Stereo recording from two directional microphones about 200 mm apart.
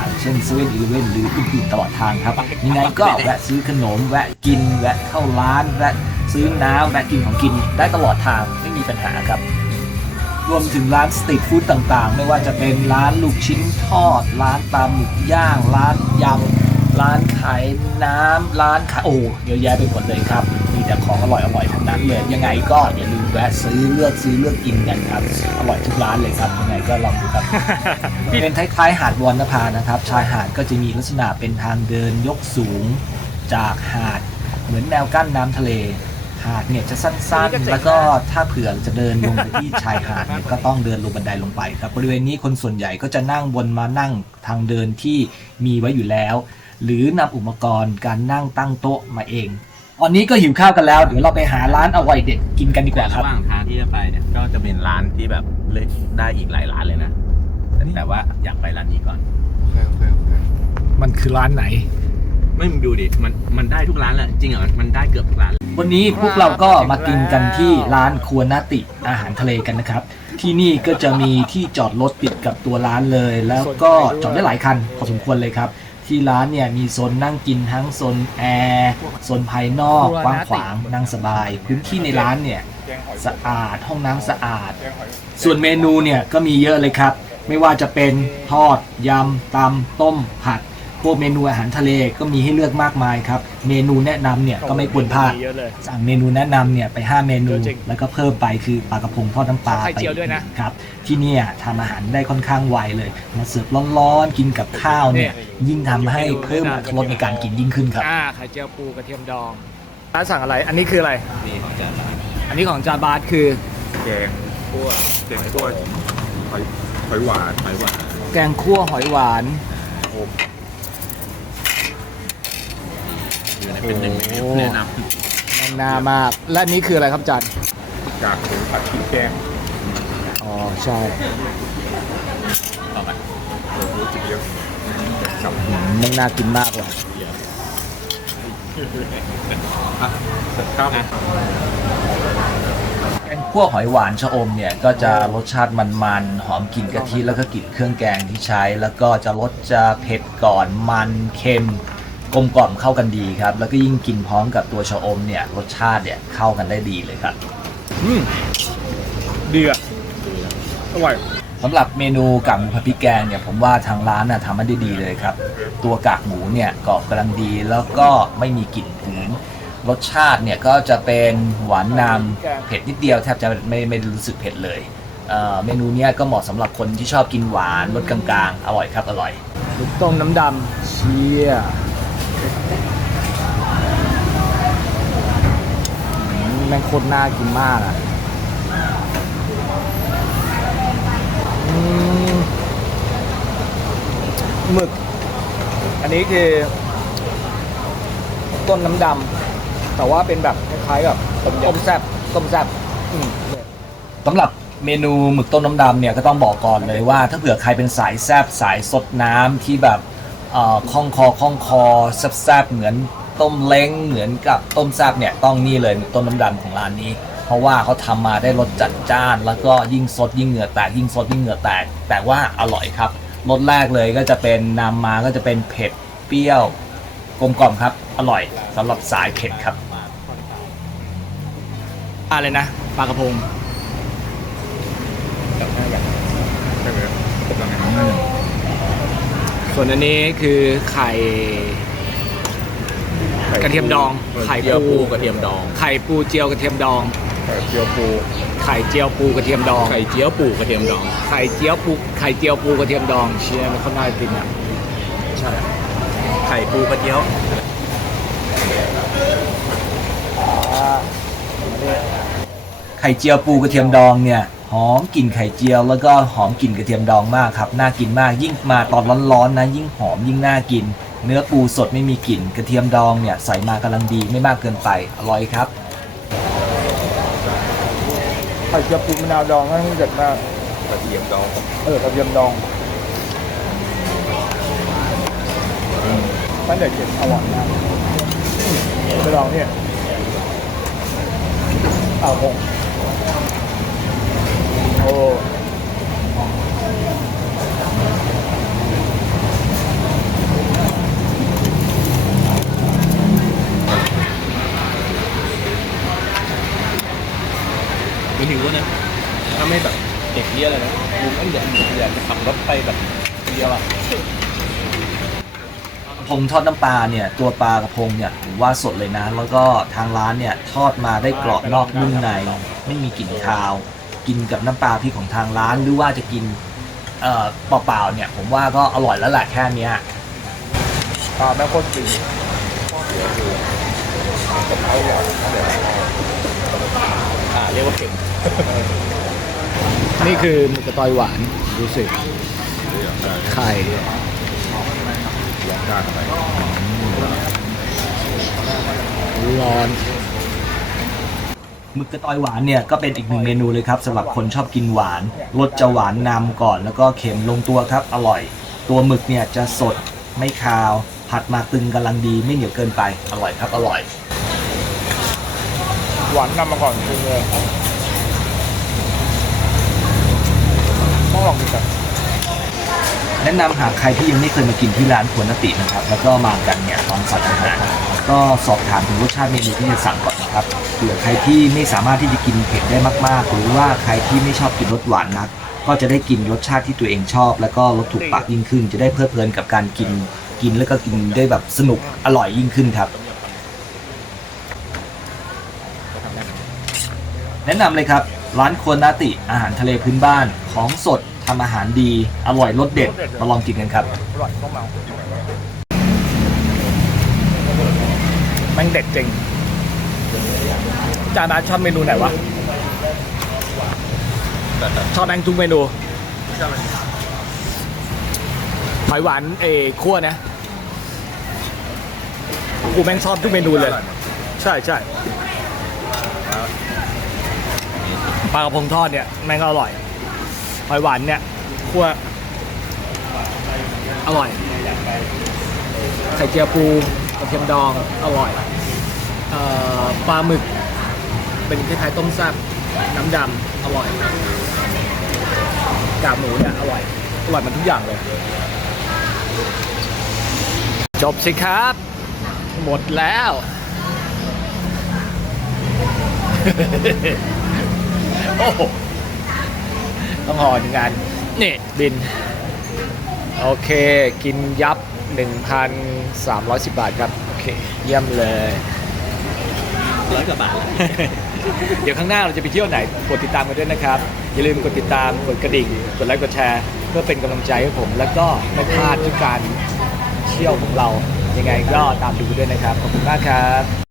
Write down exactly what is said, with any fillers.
เช่นเซเว่นอีเลฟเว่นหรืออื่นๆตลอดทางครับยังไงก็แวะซื้อขนมแวะกินแวะเข้าร้านแวะซื้อน้ำแวะกินของกินได้ตลอดทางไม่มีปัญหาครับรวมถึงร้านสตรีทฟู้ดต่างๆไม่ว่าจะเป็นร้านลูกชิ้นทอดร้านปลาหมึกย่างร้านยำร้านขายน้ำร้านขายโอ้เยอะแยะไปหมดเลยครับมีแต่ของอร่อยอร่อยทั้งนั้นเลยยังไงก็อย่าลืมแวะซื้อเลือกซื้อเลือกกินกันครับอร่อยทุกร้านเลยครับยังไงก็ลองดูครับ เป็นท้ายๆหาดวรรณภานะครับชายหาดก็จะมีลักษณะเป็นทางเดินยกสูงจากหาดเหมือนแนวกั้นน้ำทะเลหาดเนี่ยจะสั้นๆแล้วก็ถ้าเผื่อจะเดินลงไปที่ชายหาดเนี่ยก็ต้องเดินลงบันไดลงไปครับบริเวณนี้คนส่วนใหญ่ก็จะนั่งบนมานั่งทางเดินที่มีไว้อยู่แล้วหรือนำอุปกรณ์การนั่งตั้งโต๊ะมาเองตอนนี้ก็หิวข้าวกันแล้วเดี๋ยวเราไปหาร้านอร่อยเด็ดกินกันดีกว่าครับระหว่างทางที่จะไปเนี่ยก็จะเป็นร้านที่แบบเลือกได้อีกหลายร้านเลยนะแต่ว่าอยากไปร้านนี้ก่อนมันคือร้านไหนไม่มึงดูดิมันมันได้ทุกร้านแหละจริงเหรอมันได้เกือบทุกร้านวันนี้พวกเราก็มากินกันที่ร้านครัวนาติอาหารทะเลกันนะครับที่นี่ก็จะมีที่จอดรถติดกับตัวร้านเลยแล้วก็จอดได้หลายคันพอสมควรเลยครับที่ร้านเนี่ยมีโซนนั่งกินทั้งโซนแอร์โซนภายนอกกว้างขวางนั่งสบายพื้นที่ในร้านเนี่ยสะอาดห้องน้ำสะอาดส่วนเมนูเนี่ยก็มีเยอะเลยครับไม่ว่าจะเป็นทอดยำตำต้มผัดพวกเมนูอาหารทะเลก็มีให้เลือกมากมายครับเมนูแนะนำเนี่ยก็ไม่ควรพลาดสั่งเมนูแนะนำเนี่ยไปห้าเมนูแล้วก็เพิ่มไปคือปลากระพงทอดน้ำปลาไปครับที่นี่ทำอาหารได้ค่อนข้างไวเลยมาเสิร์ฟร้อนๆกินกับข้าวเนี่ยยิ่งทำให้เพิ่มอรรถรสในการกินยิ่งขึ้นครับไข่เจียวปูกระเทียมดองร้านสั่งอะไรอันนี้คืออะไรนี่ของจาบาสอันนี้ของจาบาสคือแกงคั่วแกงคั่วหอยหอยหวานหอยหวานแกงคั่วหอยหวานเป็นหนึ่งแนะนำนามากและนี้คืออะไรครับจันกากหมูผัดพริกแกงอ๋อใช่ต่อไปมันน่ากินมากว่ะแกงคั่วหอยหวานชะอมเนี่ยก็จะรสชาติมันๆหอมกลิ่นกะทิแล้วก็กลิ่นเครื่องแกงที่ใช้แล้วก็จะรสจะเผ็ดก่อนมันเค็มกลมกล่อมเข้ากันดีครับแล้วก็ยิ่งกินพร้อมกับตัวชะอมเนี่ยรสชาติเนี่ยเข้ากันได้ดีเลยครับอืมดีอ่ะอร่อยสำหรับเมนูกากหมูผัดพริกแกงเนี่ยผมว่าทางร้านน่ะทำได้ดีเลยครับตัวกากหมูเนี่ยกรอบกำลังดีแล้วก็ไม่มีกลิ่นหืนรสชาติเนี่ยก็จะเป็นหวานนำเผ็ดนิดเดียวแทบจะไม่ไม่รู้สึกเผ็ดเลยเอ่อเมนูนี้ก็เหมาะสำหรับคนที่ชอบกินหวานรสกลางๆอร่อยครับอร่อยต้มน้ำดำเชี่ยแม่งโคตรน่ากินมากอ่ะหมึกอันนี้คือต้นน้ำดำแต่ว่าเป็นแบบคล้ายๆกับต้มแซ่บต้มแซ่บสำหรับเมนูหมึกต้นน้ำดำเนี่ยก็ต้องบอกก่อนเลยว่าถ้าเผื่อใครเป็นสายแซ่บสายสดน้ำที่แบบคล่องคอคล่องคอแซ่บๆเหมือนต้มเล้งเหมือนกับต้มแซ่บเนี่ยต้องนี่เลยต้นน้ำดำของร้านนี้เพราะว่าเขาทำมาได้รสจัดจ้านแล้วก็ยิ่งสดยิ่งเหงื่อแตกยิ่งสดยิ่งเหงื่อแตกแต่ว่าอร่อยครับรสแรกเลยก็จะเป็นนำมาก็จะเป็นเผ็ดเปรี้ยวกลมกล่อมครับอร่อยสำหรับสายเผ็ดครับอะไรนะปลากระพงส่วนอันนี้คือไข่กระเทียมดองไข่ปูกระเทียมดองไข่ปูเจียวกระเทียมดองไข่เจียวปูไข่เจียวปูกระเทียมดองไข่เจียวปูกระเทียมดองไข่เจียวปูไข่เจียวปูกระเทียมดองเชี่ยมันเขาน่ากินอ่ะใช่ไข่ปูกระเทียม ไข่เจียวปูกระเทียมดองเนี่ยหอมกลิ่นไข่เจียวแล้วก็หอมกลิ่นกระเทียมดองมากครับน่ากินมากยิ่งมาตอนร้อนๆนะยิ่งหอมยิ่งน่ากินเนื้อปูสดไม่มีกลิ่นกระเทียมดองเนี่ยใส่มากำลังดีไม่มากเกินไปอร่อยครับไข่เจียวปูมะนาวดองนั่นเด็ดมากกระเทียมดองเออกระเทียมดองมันเด็ดเด็ดอร่อยมากไปลองเนี่ยเอาคงโอ้ไม่หิวนะถ้าไม่แบบเด็กเยี่ยเลยนะลุงต้องเดินเดินขับรถไปแบบเดียวอ่ะกระพงทอดน้ำปลาเนี่ยตัวปลากระพงเนี่ยถือว่าสดเลยนะแล้วก็ทางร้านเนี่ยทอดมาได้กรอบนอกนุ่มในไม่มีกลิ่นคาวกินกับน้ำปลาพริกของทางร้านหรือว่าจะกินเอ่อเปล่าๆเนี่ยผมว่าก็อร่อยแล้วแหละแค่นี้ปลาแม่โคตรดีอ่าเรียกว่าเก่งนี่คือหมึกกระตอยหวานดูสิไข่ร้อนหมึกกระตอยหวานเนี่ยก็เป็นอีกหนึ่งเมนูเลยครับสำหรับคนชอบกินหวานรสจะหวานนำก่อนแล้วก็เค็มลงตัวครับอร่อยตัวหมึกเนี่ยจะสดไม่คาวผัดมาตึงกำลังดีไม่เหนียวเกินไปอร่อยครับอร่อยหวานนำมาก่อนจริงเลยต้องลองดูกันแนะนำหากใครที่ยังไม่เคยมากินที่ร้านครัวนตินะครับแล้วก็มากันเนี่ยตอนสั่งอาหารก็สอบถามถึงรสชาติเมนูที่จะสั่งก่อนนะครับเผื่อใครที่ไม่สามารถที่จะกินเผ็ดได้มากๆหรือว่าใครที่ไม่ชอบกินรสหวานนักก็จะได้กินรสชาติที่ตัวเองชอบแล้วก็รสถูกปากยิ่งขึ้นจะได้เพลิดเพลินกับการกินกินแล้วก็กินได้แบบสนุกอร่อยยิ่งขึ้นครับแนะนำเลยครับร้านครัวนติอาหารทะเลพื้นบ้านของสดทำอาหารดีอร่อยรสเด็ดมาลองกินกันครับแม่งเด็ดจริงจานาชอบเมนูไหนวะชอบแม่งทุกเมนูหอยหวานเอคั่วนะกูแม่งชอบทุกเมนูเลยใช่ใช่ปลากระพงทอดเนี่ยแม่งก็อร่อยหอยหวานเนี่ยคั่วอร่อยไข่เจียวปูกระเทียมดองอร่อยเอ่อปลาหมึกเป็นคล้ายๆต้มแซ่บน้ำดำอร่อยกากหมูเนี่ยอร่อยอร่อยมันทุกอย่างเลยจบสิครับหมดแล้วโอ้ต้องห่อหนึ่งงานนี่บินโอเคกินยับ หนึ่งพันสามร้อยสิบบาทครับโอเคเยี่ยมเลยร้อยกว่าบาท เดี๋ยวข้างหน้าเราจะไปเที่ยวไหนกดติดตามกันด้วยนะครับอย่าลืมกดติดตามกดกระดิ่งกดไลค์กดแชร์เพื่อเป็นกำลังใจให้ผมแล้วก็ไม่พลาดทุกการเที่ยวของเรายังไงก็ตามดูด้วยนะครับขอบคุณมากครับ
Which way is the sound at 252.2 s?
5° right (ahead or behind).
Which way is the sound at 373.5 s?
Centre (ahead or behind).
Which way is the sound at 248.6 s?
Centre (ahead or behind).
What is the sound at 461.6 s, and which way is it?
Speech, 5° left (ahead or behind).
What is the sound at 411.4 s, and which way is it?
Speech, 10° left (ahead or behind).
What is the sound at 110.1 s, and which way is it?
Speech, 15° left (ahead or behind).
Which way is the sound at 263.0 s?
Centre (ahead or behind).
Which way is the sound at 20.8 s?
Centre (ahead or behind).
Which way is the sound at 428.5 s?
10° left (ahead or behind).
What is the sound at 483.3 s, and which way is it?
Speech, 5° left (ahead or behind).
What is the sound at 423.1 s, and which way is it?
Speech, 15° left (ahead or behind).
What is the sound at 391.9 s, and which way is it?
Speech, centre (ahead or behind).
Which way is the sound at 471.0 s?
Centre (ahead or behind).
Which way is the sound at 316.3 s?
Centre (ahead or behind).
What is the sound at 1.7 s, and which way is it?
Speech, centre (ahead or behind).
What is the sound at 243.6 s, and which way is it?
Speech, 5° left (ahead or behind).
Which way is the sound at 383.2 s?
Centre (ahead or behind).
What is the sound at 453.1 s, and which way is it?
Speech, centre (ahead or behind).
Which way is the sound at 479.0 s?
5° left (ahead or behind).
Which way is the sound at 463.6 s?
Centre (ahead or behind).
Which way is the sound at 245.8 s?
5° left (ahead or behind).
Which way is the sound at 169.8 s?
Centre (ahead or behind).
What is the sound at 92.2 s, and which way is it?
Speech, centre (ahead or behind).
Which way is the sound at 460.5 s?
5° left (ahead or behind).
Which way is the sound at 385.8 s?
Centre (ahead or behind).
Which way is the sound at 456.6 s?
5° left (ahead or behind).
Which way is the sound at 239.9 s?
5° left (ahead or behind).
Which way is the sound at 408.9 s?
10° left (ahead or behind).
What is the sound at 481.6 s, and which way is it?
Speech, centre (ahead or behind).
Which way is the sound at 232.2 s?
Centre (ahead or behind).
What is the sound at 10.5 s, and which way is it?
Speech, centre (ahead or behind).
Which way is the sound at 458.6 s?
Centre (ahead or behind).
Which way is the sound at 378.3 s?
Centre (ahead or behind).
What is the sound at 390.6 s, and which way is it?
Speech, centre (ahead or behind).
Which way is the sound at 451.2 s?
10° left (ahead or behind).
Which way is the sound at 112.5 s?
5° left (ahead or behind).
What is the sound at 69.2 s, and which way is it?
Speech, centre (ahead or behind).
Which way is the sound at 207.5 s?
Centre (ahead or behind).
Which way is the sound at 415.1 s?
10° left (ahead or behind).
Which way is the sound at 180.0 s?
15° right (ahead or behind).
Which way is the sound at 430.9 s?
5° left (ahead or behind).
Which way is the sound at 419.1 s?
20° left (ahead or behind).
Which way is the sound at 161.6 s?
Centre (ahead or behind).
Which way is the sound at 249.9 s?
30° left (ahead or behind).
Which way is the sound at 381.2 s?
Centre (ahead or behind).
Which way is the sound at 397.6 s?
Centre (ahead or behind).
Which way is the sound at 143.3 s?
Centre (ahead or behind).